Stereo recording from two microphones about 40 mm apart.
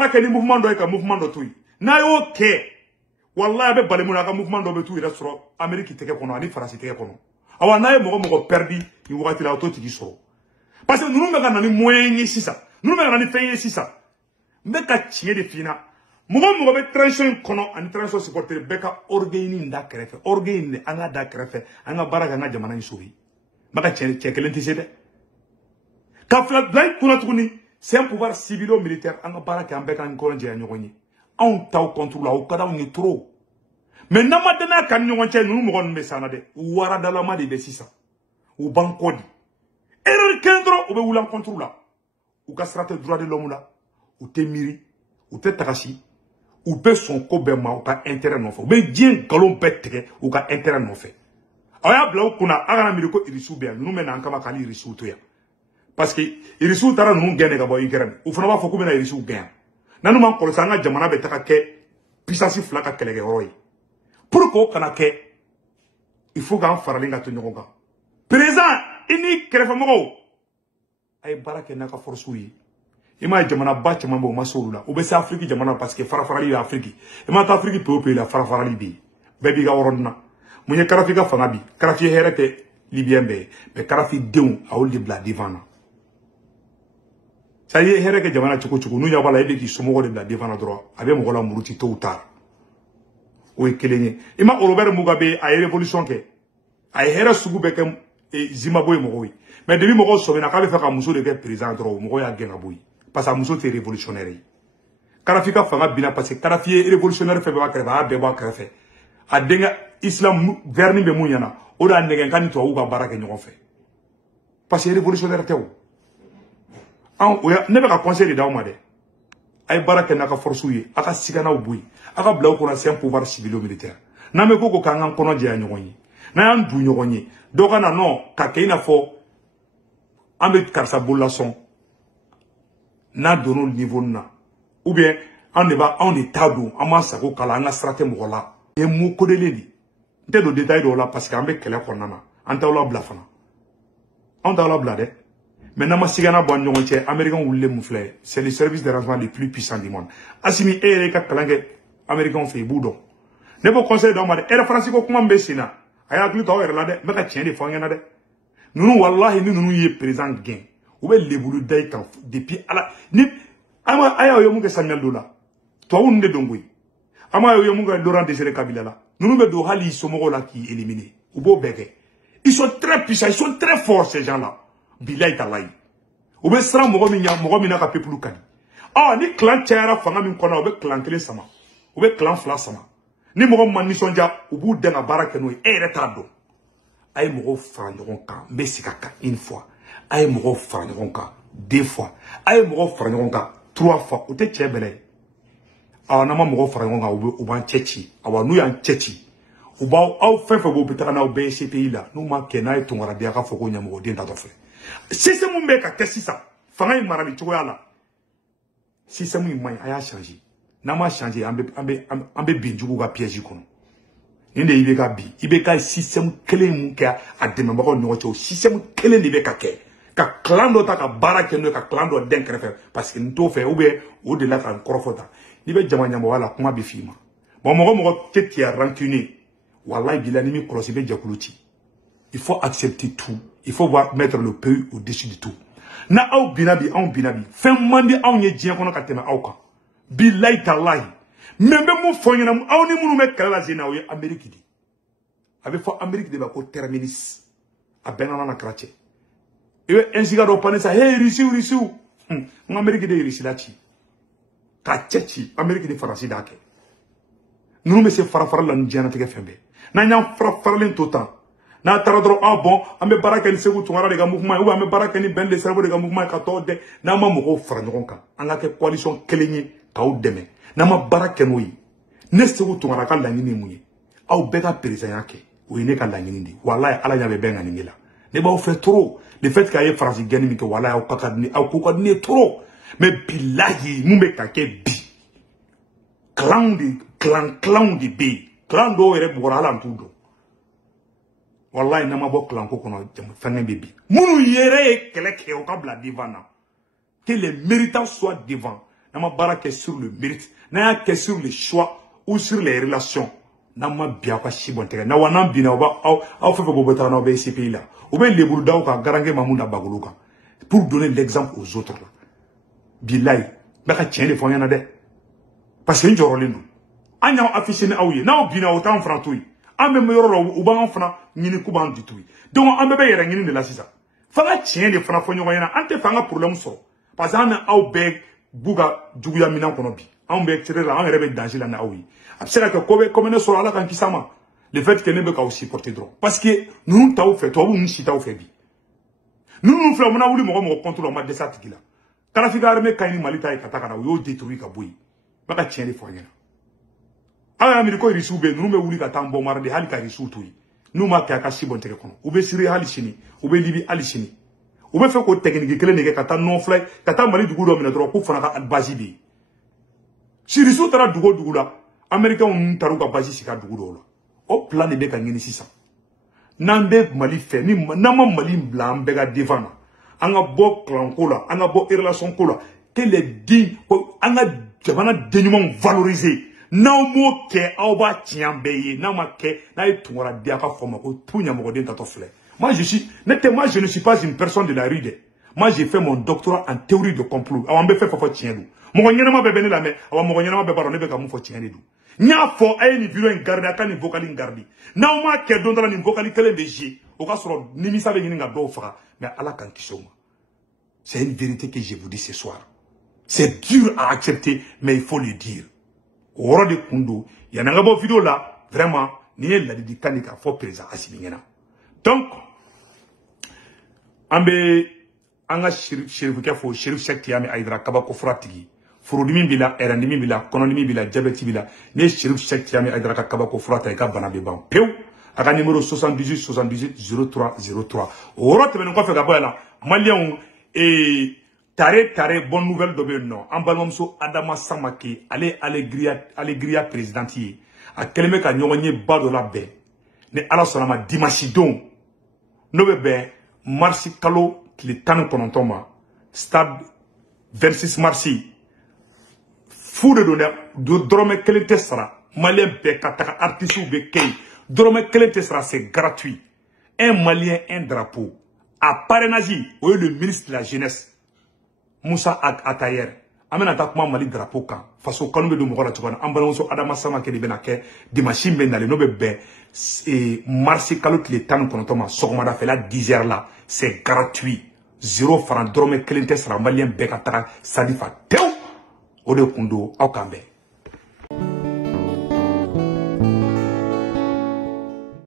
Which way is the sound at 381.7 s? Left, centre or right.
Left.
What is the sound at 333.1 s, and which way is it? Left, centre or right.
A man's voice, left.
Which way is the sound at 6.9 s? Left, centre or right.
Left.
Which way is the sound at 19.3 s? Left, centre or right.
Left.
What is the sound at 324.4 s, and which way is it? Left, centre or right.
A man's voice, left.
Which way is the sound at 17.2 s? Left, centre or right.
Centre.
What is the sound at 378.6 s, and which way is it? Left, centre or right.
A man's voice, left.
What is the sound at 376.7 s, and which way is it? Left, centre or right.
A man's voice, left.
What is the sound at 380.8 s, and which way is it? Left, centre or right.
A man's voice, left.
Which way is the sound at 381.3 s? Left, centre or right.
Left.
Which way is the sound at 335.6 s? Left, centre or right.
Left.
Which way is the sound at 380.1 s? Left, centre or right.
Left.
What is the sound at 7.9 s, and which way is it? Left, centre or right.
A man's voice, left.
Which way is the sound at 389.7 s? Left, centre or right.
Left.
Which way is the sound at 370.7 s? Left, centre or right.
Left.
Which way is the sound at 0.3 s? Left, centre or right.
Left.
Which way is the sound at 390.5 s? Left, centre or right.
Left.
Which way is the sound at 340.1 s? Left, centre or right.
Left.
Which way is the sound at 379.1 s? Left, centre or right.
Left.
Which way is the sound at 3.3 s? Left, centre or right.
Left.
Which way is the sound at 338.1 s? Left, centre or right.
Centre.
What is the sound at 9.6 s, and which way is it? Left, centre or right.
A man's voice, left.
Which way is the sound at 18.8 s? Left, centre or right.
Left.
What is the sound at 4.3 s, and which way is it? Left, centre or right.
A man's voice, left.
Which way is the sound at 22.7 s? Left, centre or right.
Left.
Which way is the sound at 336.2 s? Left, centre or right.
Left.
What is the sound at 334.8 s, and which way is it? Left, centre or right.
A man's voice, left.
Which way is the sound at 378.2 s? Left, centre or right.
Centre.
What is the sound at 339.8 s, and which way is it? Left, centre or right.
Speech, left.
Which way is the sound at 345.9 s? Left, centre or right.
Left.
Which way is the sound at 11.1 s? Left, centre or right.
Left.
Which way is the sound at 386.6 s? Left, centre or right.
Left.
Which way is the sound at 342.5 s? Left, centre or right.
Left.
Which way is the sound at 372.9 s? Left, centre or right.
Left.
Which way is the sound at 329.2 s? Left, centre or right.
Left.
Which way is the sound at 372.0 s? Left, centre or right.
Centre.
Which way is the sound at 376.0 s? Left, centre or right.
Left.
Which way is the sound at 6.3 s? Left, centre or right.
Left.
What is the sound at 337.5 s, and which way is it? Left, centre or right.
Speech, left.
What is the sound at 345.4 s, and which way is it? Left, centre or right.
Speech, left.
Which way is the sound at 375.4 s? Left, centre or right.
Left.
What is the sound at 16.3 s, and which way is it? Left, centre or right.
A man's voice, left.